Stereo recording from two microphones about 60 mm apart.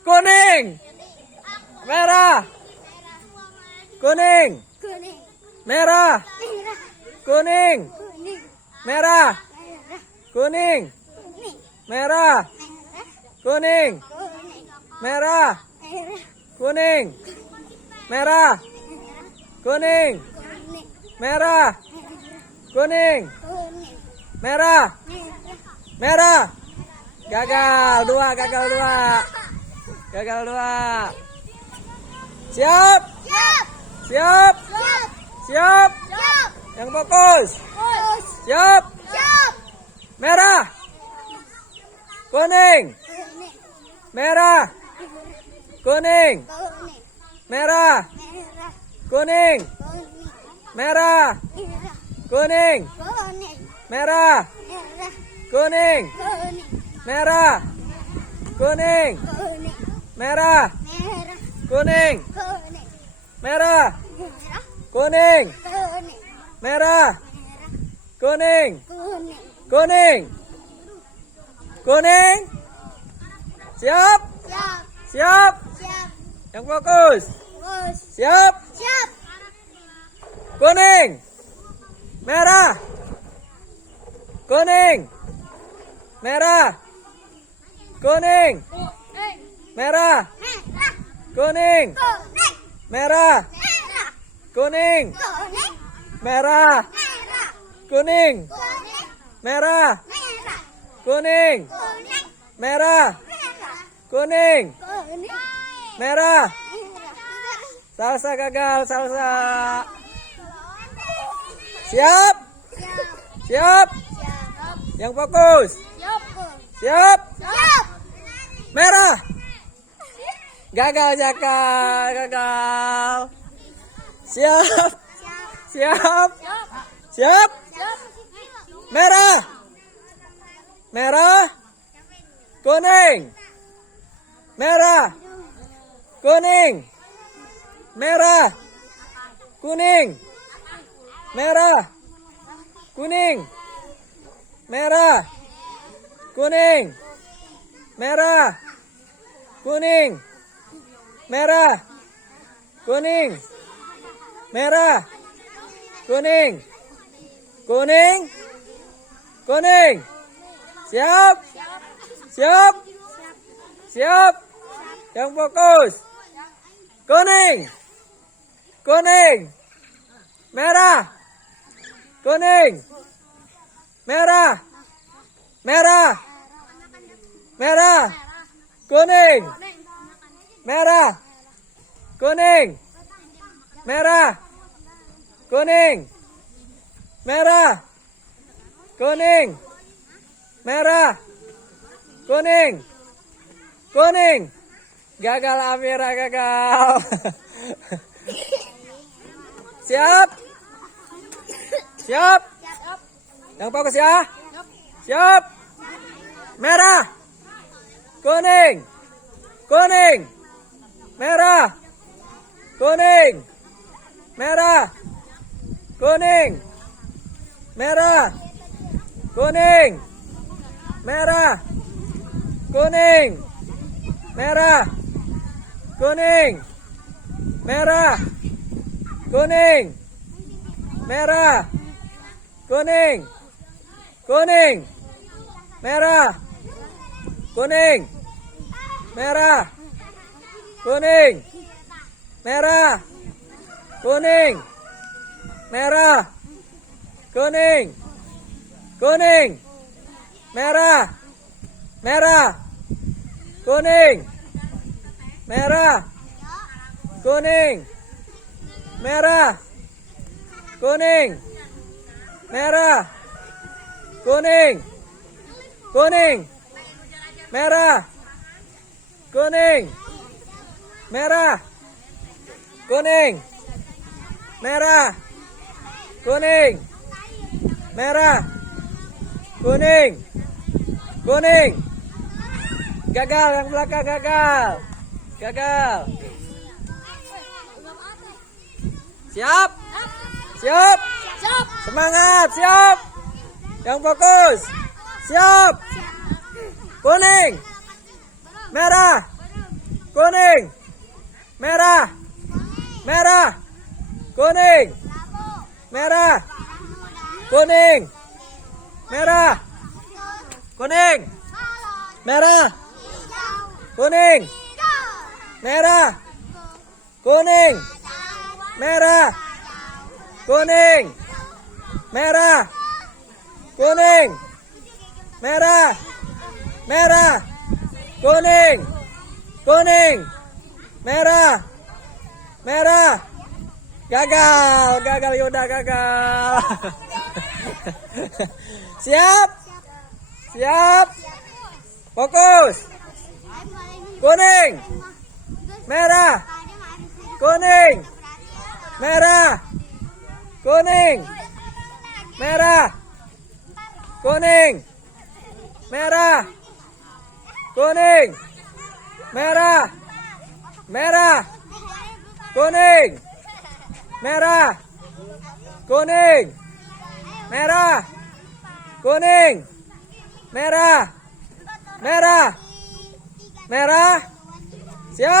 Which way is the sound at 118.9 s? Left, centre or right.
Left.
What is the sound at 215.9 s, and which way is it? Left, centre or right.
Speech, left.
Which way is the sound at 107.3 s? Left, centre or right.
Left.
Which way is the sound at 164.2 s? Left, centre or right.
Left.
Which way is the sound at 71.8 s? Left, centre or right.
Left.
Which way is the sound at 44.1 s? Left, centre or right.
Left.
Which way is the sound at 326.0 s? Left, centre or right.
Left.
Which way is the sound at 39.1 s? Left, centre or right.
Left.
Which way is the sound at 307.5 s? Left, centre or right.
Left.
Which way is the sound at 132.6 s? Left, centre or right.
Left.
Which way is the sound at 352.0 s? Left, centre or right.
Left.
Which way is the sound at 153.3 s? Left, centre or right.
Left.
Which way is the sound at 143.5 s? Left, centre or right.
Left.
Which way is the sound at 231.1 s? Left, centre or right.
Left.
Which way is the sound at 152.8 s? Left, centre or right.
Left.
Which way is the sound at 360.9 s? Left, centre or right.
Left.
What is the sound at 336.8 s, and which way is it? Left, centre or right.
Snicker, left.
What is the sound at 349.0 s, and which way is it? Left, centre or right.
Speech, left.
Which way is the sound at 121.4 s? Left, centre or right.
Left.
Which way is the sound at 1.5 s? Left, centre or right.
Left.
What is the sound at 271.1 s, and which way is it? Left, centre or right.
Speech, left.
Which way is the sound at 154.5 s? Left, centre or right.
Left.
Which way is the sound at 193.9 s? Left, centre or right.
Left.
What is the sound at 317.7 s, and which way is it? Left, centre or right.
Child singing, centre.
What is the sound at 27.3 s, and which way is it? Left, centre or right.
Speech, left.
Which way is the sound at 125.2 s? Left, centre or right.
Left.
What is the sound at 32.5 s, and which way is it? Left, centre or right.
Speech, left.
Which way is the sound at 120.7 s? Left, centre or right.
Left.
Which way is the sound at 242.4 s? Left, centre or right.
Left.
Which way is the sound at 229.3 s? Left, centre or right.
Left.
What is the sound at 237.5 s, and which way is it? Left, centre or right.
Speech, left.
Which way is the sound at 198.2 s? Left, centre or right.
Left.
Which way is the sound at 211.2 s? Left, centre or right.
Left.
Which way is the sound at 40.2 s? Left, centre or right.
Left.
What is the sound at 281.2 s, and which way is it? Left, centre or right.
Speech, left.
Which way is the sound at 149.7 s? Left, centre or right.
Left.